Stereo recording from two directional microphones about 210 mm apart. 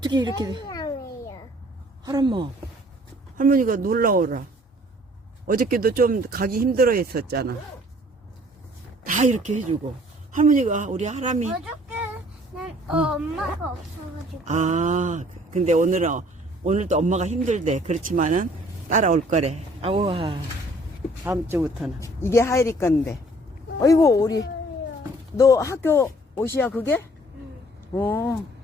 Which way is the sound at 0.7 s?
15° left (ahead or behind).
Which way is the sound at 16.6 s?
35° right (ahead or behind).